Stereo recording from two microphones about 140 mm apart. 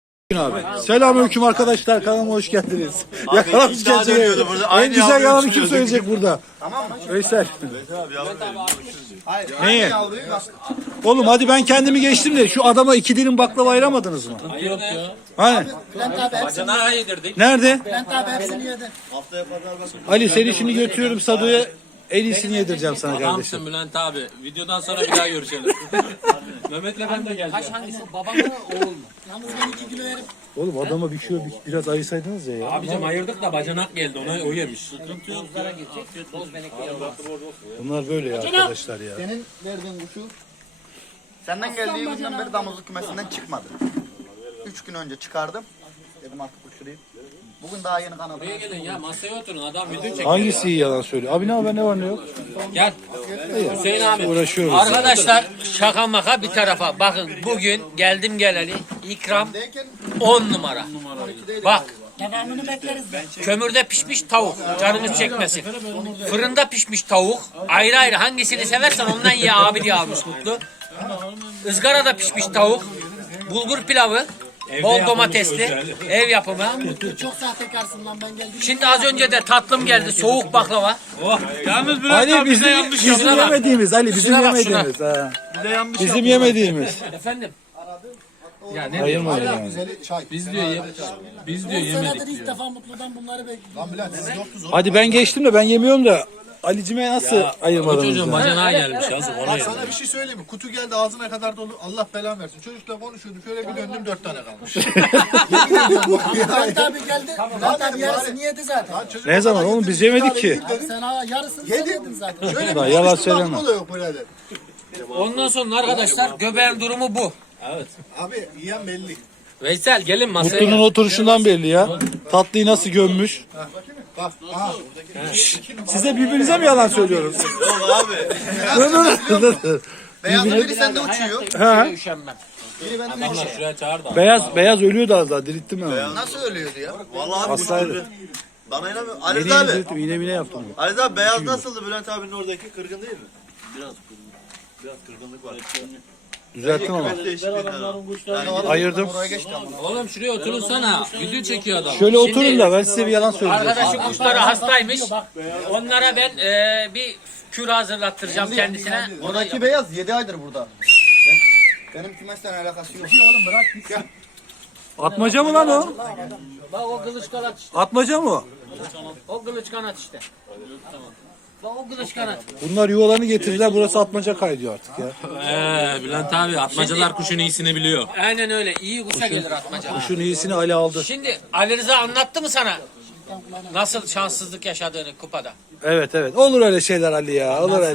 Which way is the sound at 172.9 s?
25° right (ahead or behind).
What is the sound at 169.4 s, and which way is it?
Speech, 15° right (ahead or behind).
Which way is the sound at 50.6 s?
Centre (ahead or behind).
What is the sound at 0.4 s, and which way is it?
A man's voice, 10° right (ahead or behind).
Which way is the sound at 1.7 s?
15° left (ahead or behind).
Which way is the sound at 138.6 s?
20° left (ahead or behind).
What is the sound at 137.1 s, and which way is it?
A man's voice, 20° left (ahead or behind).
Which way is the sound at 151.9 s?
25° right (ahead or behind).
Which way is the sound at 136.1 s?
Centre (ahead or behind).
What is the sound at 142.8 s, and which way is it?
A man's voice, 90° right.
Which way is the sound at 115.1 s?
60° right (ahead or behind).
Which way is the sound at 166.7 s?
30° right (ahead or behind).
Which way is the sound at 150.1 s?
70° left (ahead or behind).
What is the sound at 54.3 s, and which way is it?
A man's voice, centre (ahead or behind).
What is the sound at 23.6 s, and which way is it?
A man's voice, 40° left (ahead or behind).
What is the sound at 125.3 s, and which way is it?
Speech, 15° right (ahead or behind).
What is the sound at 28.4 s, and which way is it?
Speech, centre (ahead or behind).